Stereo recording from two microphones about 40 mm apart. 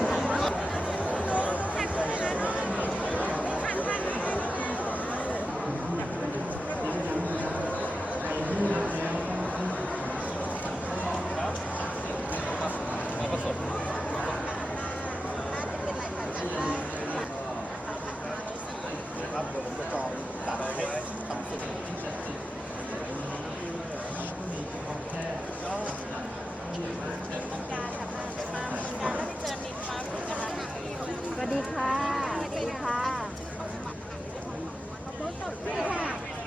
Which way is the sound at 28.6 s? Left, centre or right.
Right.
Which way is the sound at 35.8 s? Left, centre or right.
Right.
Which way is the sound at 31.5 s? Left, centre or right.
Centre.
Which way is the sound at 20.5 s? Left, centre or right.
Left.